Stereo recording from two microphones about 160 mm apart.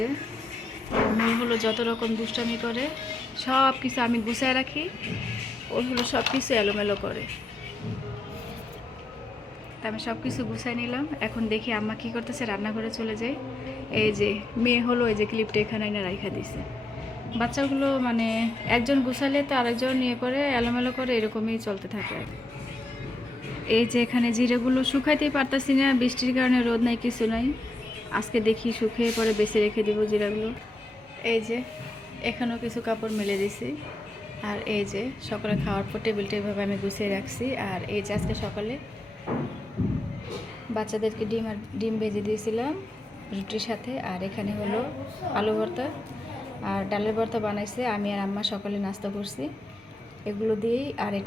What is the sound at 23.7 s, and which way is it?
A woman's voice, 5° left (ahead or behind).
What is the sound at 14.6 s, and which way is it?
A woman's voice, 15° left (ahead or behind).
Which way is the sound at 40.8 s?
Centre (ahead or behind).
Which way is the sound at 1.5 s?
Centre (ahead or behind).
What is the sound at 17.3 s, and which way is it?
A woman's voice, centre (ahead or behind).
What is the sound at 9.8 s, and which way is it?
A woman's voice, centre (ahead or behind).